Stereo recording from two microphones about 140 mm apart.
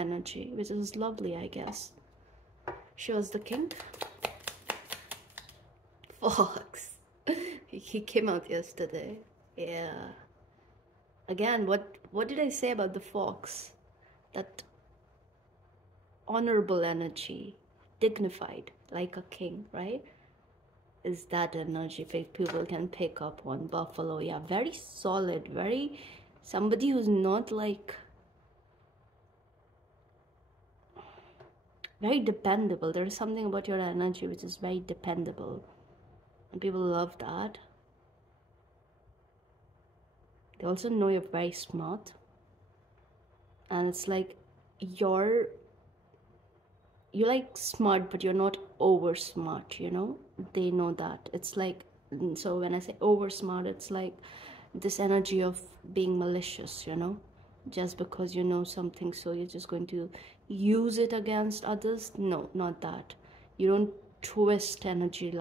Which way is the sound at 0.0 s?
45° right (ahead or behind).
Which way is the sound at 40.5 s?
45° right (ahead or behind).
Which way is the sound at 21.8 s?
50° right (ahead or behind).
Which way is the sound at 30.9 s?
45° right (ahead or behind).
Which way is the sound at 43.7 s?
40° right (ahead or behind).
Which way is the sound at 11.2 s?
50° right (ahead or behind).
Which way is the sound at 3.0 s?
60° right (ahead or behind).